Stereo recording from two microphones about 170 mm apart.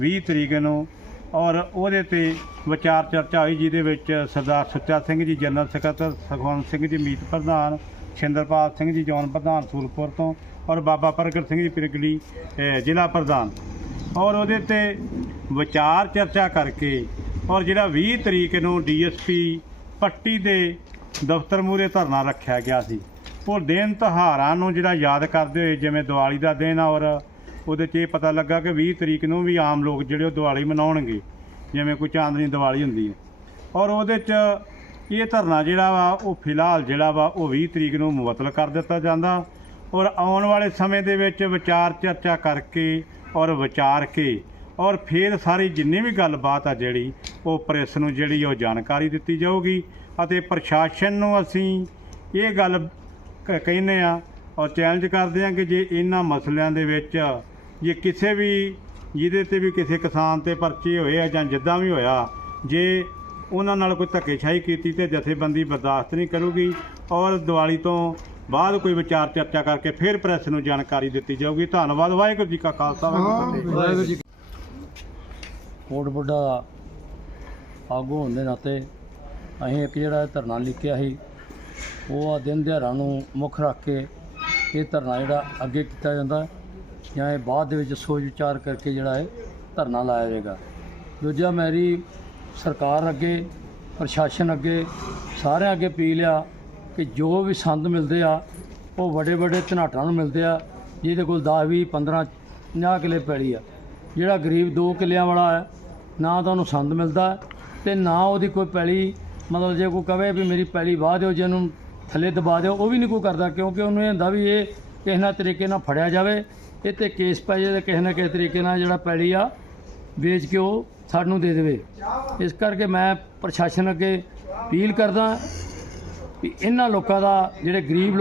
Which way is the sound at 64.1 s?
15° right (ahead or behind).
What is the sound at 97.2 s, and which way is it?
Speech, 20° right (ahead or behind).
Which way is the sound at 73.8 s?
30° left (ahead or behind).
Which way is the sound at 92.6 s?
25° right (ahead or behind).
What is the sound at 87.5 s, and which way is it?
Speech, 20° right (ahead or behind).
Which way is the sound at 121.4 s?
20° right (ahead or behind).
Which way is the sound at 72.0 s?
20° right (ahead or behind).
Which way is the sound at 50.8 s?
15° right (ahead or behind).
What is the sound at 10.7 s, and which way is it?
A man's voice, 15° right (ahead or behind).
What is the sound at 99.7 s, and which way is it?
Speech, 20° right (ahead or behind).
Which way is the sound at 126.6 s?
20° right (ahead or behind).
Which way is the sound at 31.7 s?
15° right (ahead or behind).